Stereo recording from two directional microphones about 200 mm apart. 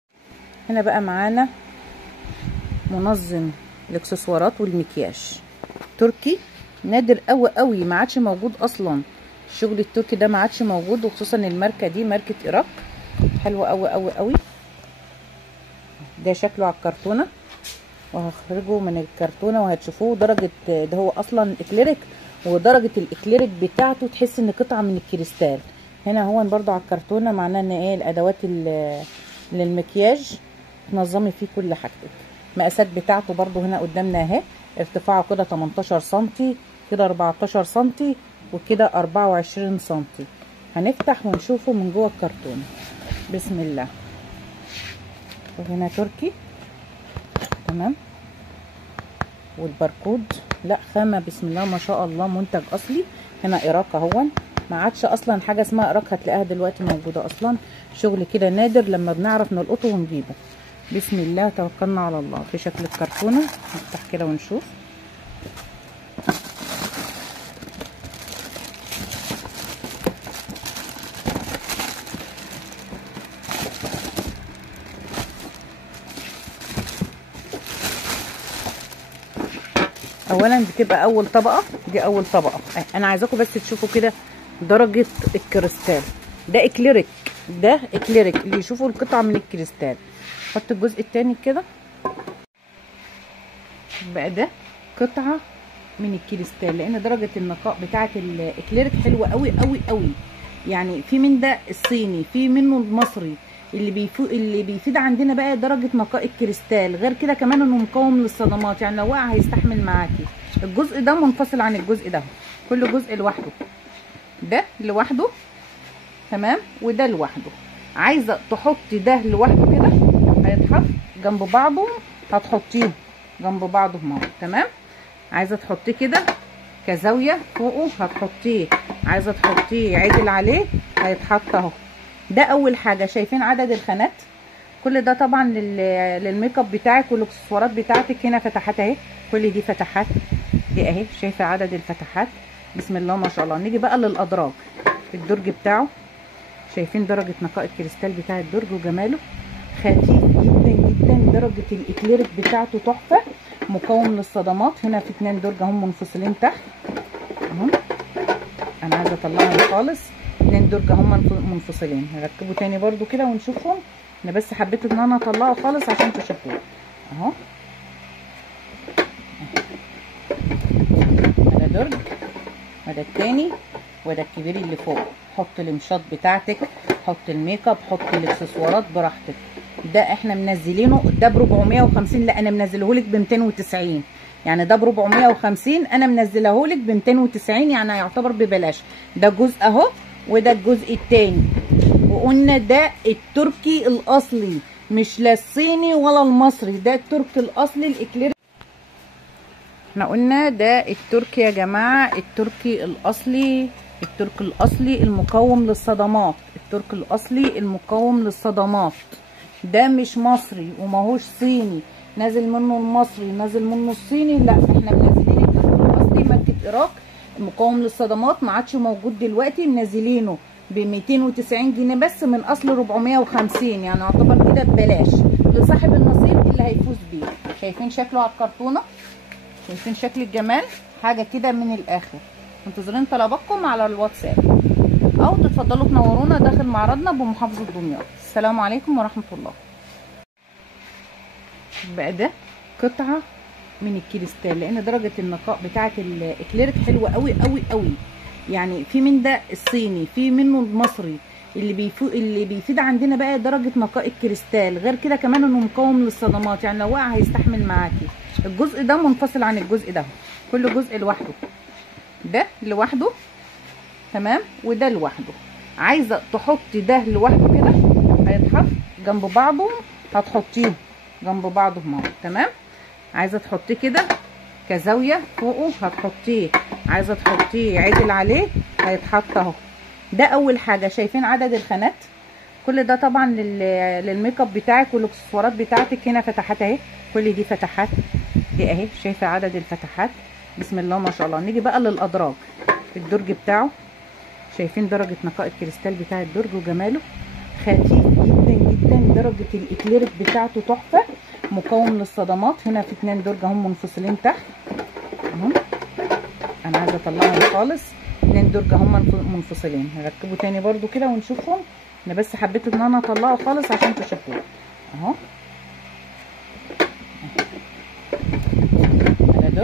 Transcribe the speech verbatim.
هنا بقى معانا منظم الاكسسوارات والمكياج تركي نادر قوي قوي، ما عادش موجود اصلا. الشغل التركي ده ما عادش موجود، وخصوصا الماركه دي ماركه ايراق، حلوه قوي قوي قوي. ده شكله على الكرتونه، وهخرجه من الكرتونه وهتشوفوه درجه، ده هو اصلا اكليريك، ودرجه الاكليريك بتاعته تحس ان قطعه من الكريستال. هنا هو برضو على الكرتونه، معناه ان ايه الادوات للمكياج تنظمي فيه كل حاجتك. المقاسات بتاعته برضو هنا قدامنا اهي، ارتفاعه كده تمنتاشر سنتي، كده اربعتاشر سنتي، وكده اربعة وعشرين سنتي. هنفتح ونشوفه من جوه الكرتونه. بسم الله. وهنا تركي تمام، والباركود لا خامه بسم الله ما شاء الله، منتج اصلي. هنا ايراق اهون، ما عادش اصلا حاجه اسمها ايراق هتلاقيها دلوقتي موجوده اصلا. شغل كده نادر لما بنعرف نلقطه ونجيبه. بسم الله توكلنا على الله. في شكل الكرتونه نفتح كده ونشوف. اولا بتبقى اول طبقه، دي اول طبقه. انا عايزاكم بس تشوفوا كده درجه الكريستال، ده اكليريك، ده اكليريك اللي يشوفوا القطعه من الكريستال. حط الجزء الثاني كده بقى، ده قطعه من الكريستال، لان درجه النقاء بتاعه الاكليريك حلوه قوي قوي قوي. يعني في من ده الصيني، في منه المصري. اللي بيفو اللي بيفيد عندنا بقى درجه نقاء الكريستال. غير كده كمان انه مقاوم للصدمات، يعني لو وقع هيستحمل معاكي. الجزء ده منفصل عن الجزء ده، كل جزء لوحده، ده لوحده تمام، وده لوحده. عايزه تحطي ده لوحده كده هيتحط جنب بعضه، هتحطيه جنب بعضه اهو تمام. عايزه تحطيه كده كزاويه فوقه هتحطيه، عايزه تحطيه عدل عليه هيتحط اهو. ده اول حاجه. شايفين عدد الخانات؟ كل ده طبعا للميك اب بتاعك والاكسسوارات بتاعتك. هنا فتحات اهي، كل دي فتحات، دي اهي شايفه عدد الفتحات بسم الله ما شاء الله. نيجي بقى للادراج، الدرج بتاعه شايفين درجه نقاء الكريستال بتاع الدرج وجماله، خفيف جدا جدا، درجه الاكليريك بتاعته تحفه، مقاوم للصدمات. هنا في اتنين درج هم منفصلين تحت اهو، انا عايزه اطلعهم خالص. اتنين درج هم منفصلين، هركبه تاني برضو كده ونشوفهم. انا بس حبيت ان انا اطلعه خالص عشان تشوفوه اهو. ده درج وده التاني وده الكبير اللي فوق. حط المشاط بتاعتك، حط الميك اب، حط الاكسسوارات براحتك. ده احنا منزلينه، ده ب أربعمية وخمسين، لا انا منزلهولك ب ميتين وتسعين، يعني ده ب أربعمية وخمسين انا منزلهولك ب ميتين وتسعين، يعني هيعتبر ببلاش. ده جزء اهو وده الجزء التاني. وقلنا ده التركي الاصلي مش لا الصيني ولا المصري، ده التركي الاصلي الاكلير. احنا قلنا ده التركي يا جماعه، التركي الاصلي، التركي الاصلي المقاوم للصدمات، التركي الاصلي المقاوم للصدمات. ده مش مصري وماهوش صيني، نازل منه المصري نازل منه الصيني، لا احنا منزلين التركي الاصلي ماركه ايراك مقاوم للصدمات، ما عادش موجود دلوقتي، منزلينه ب ميتين وتسعين جنيه بس من اصل أربعمية وخمسين، يعني يعتبر كده ببلاش لصاحب النصيب اللي هيفوز بيه. شايفين شكله على الكرتونه؟ شايفين شكل الجمال؟ حاجه كده من الاخر. منتظرين طلباتكم على الواتساب او تتفضلوا تنورونا داخل معرضنا بمحافظه دمياط. السلام عليكم ورحمه الله. بقى ده قطعه من الكريستال، لان درجه النقاء بتاعه الاكليريك حلوه قوي قوي قوي، يعني في من ده الصيني في منه المصري. اللي بيفيد اللي بيفيد عندنا بقى درجه نقاء الكريستال، غير كده كمان انه مقاوم للصدمات، يعني لو وقع هيستحمل معاكي. الجزء ده منفصل عن الجزء ده، كل جزء لوحده، ده لوحده تمام وده لوحده. عايزه تحطي ده لوحده كده هيتحط جنب بعضه، هتحطيه جنب بعضه اهو تمام. عايزه تحطيه كده كزاويه فوقه هتحطيه، عايزه تحطيه عدل عليه هيتحط اهو. ده اول حاجه. شايفين عدد الخانات؟ كل ده طبعا للميك اب بتاعك والاكسسوارات بتاعتك. هنا فتحات اهي، كل دي فتحات دي اهي، شايفه عدد الفتحات؟ بسم الله ما شاء الله. نيجي بقى للادراج، الدرج بتاعه شايفين درجه نقاء الكريستال بتاع الدرج وجماله، خفيف جدا جدا، درجه الاكليريك بتاعته تحفه، مقاوم للصدمات. هنا في اتنين درج هم منفصلين تحت اهو، انا عايزه اطلعهم خالص، اتنين درج هم منفصلين. هركبه تاني برده كده ونشوفهم، انا بس حبيت ان انا اطلعه خالص عشان تشوفوه اهو.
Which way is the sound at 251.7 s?
20° right (ahead or behind).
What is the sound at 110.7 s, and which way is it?
Speech, 10° right (ahead or behind).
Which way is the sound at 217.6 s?
20° right (ahead or behind).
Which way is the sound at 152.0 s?
20° right (ahead or behind).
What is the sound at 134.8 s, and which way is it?
A woman's voice, 5° right (ahead or behind).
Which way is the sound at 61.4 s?
20° left (ahead or behind).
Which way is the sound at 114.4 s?
Centre (ahead or behind).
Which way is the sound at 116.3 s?
10° right (ahead or behind).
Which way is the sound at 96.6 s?
20° right (ahead or behind).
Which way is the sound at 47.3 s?
20° right (ahead or behind).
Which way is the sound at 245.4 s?
15° right (ahead or behind).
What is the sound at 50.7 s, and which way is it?
Speech, 20° right (ahead or behind).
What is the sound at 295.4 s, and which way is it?
Speech, 5° right (ahead or behind).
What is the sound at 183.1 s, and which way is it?
Speech, 15° right (ahead or behind).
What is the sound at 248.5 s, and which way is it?
Speech, 20° right (ahead or behind).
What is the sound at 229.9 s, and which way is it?
Speech, 10° right (ahead or behind).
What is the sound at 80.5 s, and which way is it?
Speech, centre (ahead or behind).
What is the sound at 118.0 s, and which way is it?
A woman's voice, centre (ahead or behind).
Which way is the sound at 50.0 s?
5° right (ahead or behind).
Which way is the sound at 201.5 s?
Centre (ahead or behind).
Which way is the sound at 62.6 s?
15° right (ahead or behind).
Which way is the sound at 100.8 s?
15° right (ahead or behind).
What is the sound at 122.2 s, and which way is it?
A woman's voice, 10° right (ahead or behind).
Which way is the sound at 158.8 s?
20° right (ahead or behind).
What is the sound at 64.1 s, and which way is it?
Speech, centre (ahead or behind).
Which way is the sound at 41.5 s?
25° right (ahead or behind).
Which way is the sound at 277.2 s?
10° right (ahead or behind).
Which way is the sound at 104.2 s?
35° right (ahead or behind).